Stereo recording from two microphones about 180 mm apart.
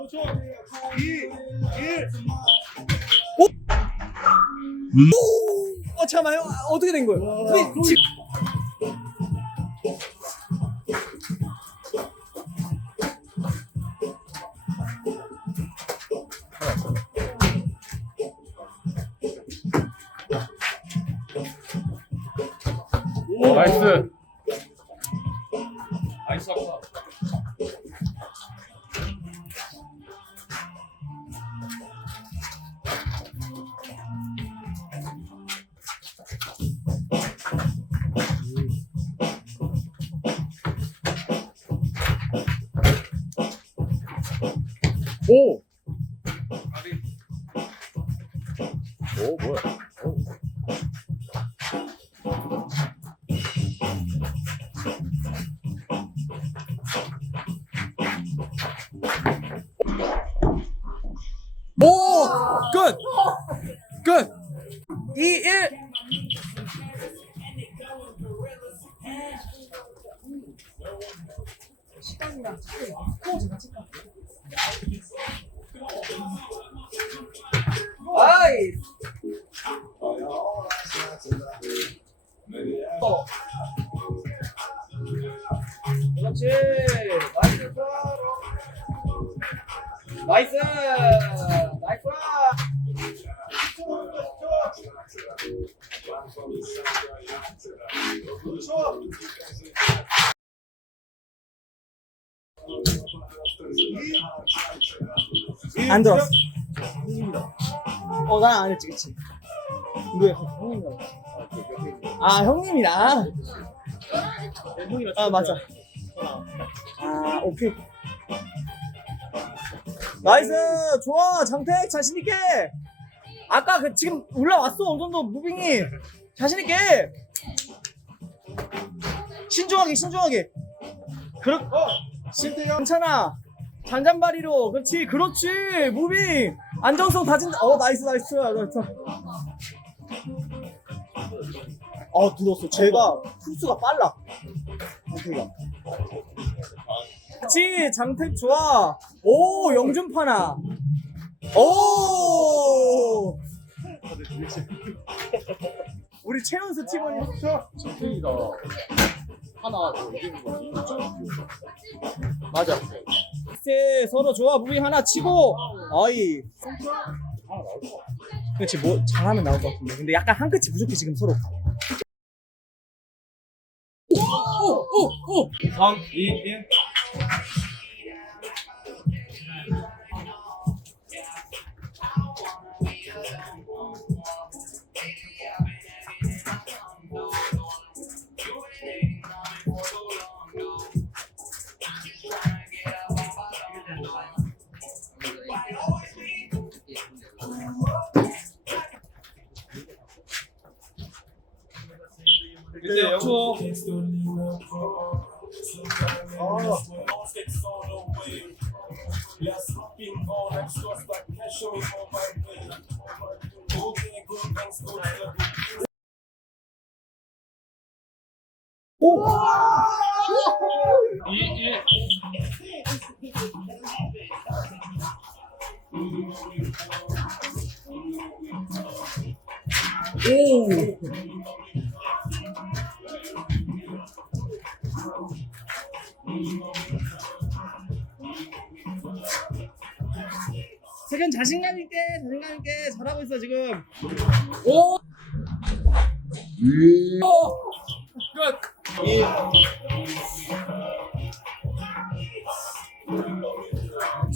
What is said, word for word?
오! 오! 어, 잠깐만요. 어떻게 된 거예요? 근데 지... 오, 나이스. 나이스 아파. 오! 오, 뭐야? 오. 오! 끝! 끝! 이, 일! 시간이랑 스코어 제가 찍까? 아이! 어. 그렇지! 나이스! 나이스! 나이스! 안 들었어. 어, 난 안 했지, 그치? 왜? 형님이라고. 아, 형님이라? 아, 맞아. 아, 오케이. 나이스! 좋아! 장택! 자신있게! 아까 그 지금 올라왔어, 어느 정도 무빙이! 자신있게! 신중하게, 신중하게! 그렇, 어! 괜찮아! 잔잔바리로! 그렇지, 그렇지! 무빙! 안정성 다진, 어, 나이스, 나이스, 나이스. 아, 들었어. 제가 풀수가 빨라. 장택이가. 그렇지, 장택 좋아. 오, 영준파나. 오! 우리 최연수 팀원이 좋죠? 장택이가 하나 더 이기는 거지. 맞아. 서로 좋아. 무빙 하나 치고. 아이. 그렇지, 뭐 잘하면 나올 것 같은데. 근데 약간 한 끗이 부족해 지금 서로. 오오오오. 삼, 이, 일. 이제 영초. 오! 이, 일. 오! 지금 자신감 있게, 자신감 있게 잘하고 있어 지금. 오! 음. 오! 끝! 이.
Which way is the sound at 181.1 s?
45° left (ahead or behind).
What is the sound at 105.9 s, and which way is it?
Speech, 15° left (ahead or behind).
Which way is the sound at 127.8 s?
70° left (ahead or behind).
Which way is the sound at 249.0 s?
35° right (ahead or behind).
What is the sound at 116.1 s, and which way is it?
Music, 45° left (ahead or behind).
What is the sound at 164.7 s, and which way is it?
Speech, 30° left (ahead or behind).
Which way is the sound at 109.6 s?
45° left (ahead or behind).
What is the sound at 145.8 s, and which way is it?
Music, 45° left (ahead or behind).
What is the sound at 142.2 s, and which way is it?
Speech, 20° left (ahead or behind).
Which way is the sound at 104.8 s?
60° right (ahead or behind).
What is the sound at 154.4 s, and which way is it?
Music, 45° left (ahead or behind).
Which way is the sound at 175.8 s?
45° right (ahead or behind).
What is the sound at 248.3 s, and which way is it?
Bathtub, 25° right (ahead or behind).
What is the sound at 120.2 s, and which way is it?
Speech, 15° left (ahead or behind).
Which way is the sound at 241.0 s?
45° left (ahead or behind).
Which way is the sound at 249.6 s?
5° left (ahead or behind).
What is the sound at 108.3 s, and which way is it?
A woman's voice, 25° left (ahead or behind).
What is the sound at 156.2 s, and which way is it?
Speech, 15° left (ahead or behind).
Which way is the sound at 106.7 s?
50° left (ahead or behind).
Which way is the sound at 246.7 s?
70° right (ahead or behind).